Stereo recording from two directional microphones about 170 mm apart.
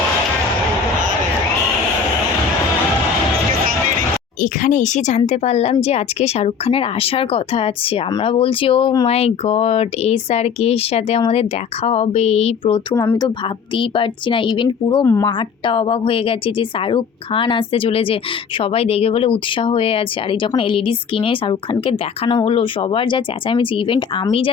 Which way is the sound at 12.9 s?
20° left (ahead or behind).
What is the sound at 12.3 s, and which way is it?
A woman's voice, 40° left (ahead or behind).